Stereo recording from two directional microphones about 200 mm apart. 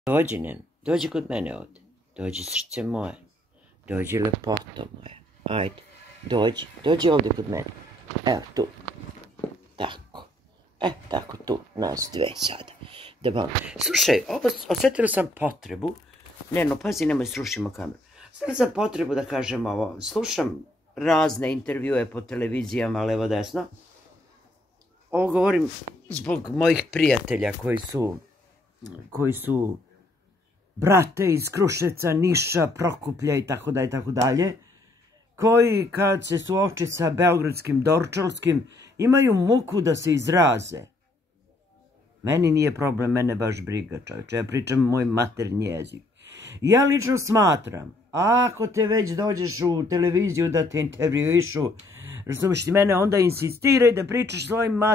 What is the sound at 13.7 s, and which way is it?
Speech, centre (ahead or behind).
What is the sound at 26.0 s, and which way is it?
Speech, 5° left (ahead or behind).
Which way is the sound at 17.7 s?
Centre (ahead or behind).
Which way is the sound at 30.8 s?
15° right (ahead or behind).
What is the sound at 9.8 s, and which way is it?
Pig, 25° right (ahead or behind).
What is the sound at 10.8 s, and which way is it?
Speech, 20° right (ahead or behind).